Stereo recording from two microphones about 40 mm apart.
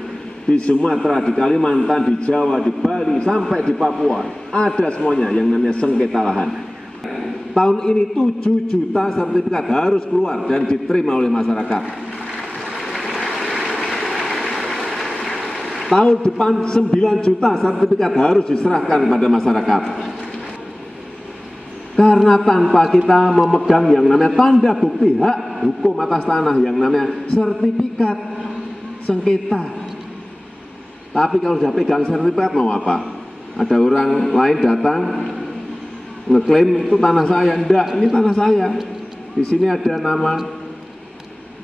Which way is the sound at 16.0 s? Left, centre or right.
Left.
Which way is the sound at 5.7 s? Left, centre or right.
Left.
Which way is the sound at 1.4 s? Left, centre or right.
Centre.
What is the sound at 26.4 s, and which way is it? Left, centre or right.
A man's voice, centre.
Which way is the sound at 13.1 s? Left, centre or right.
Centre.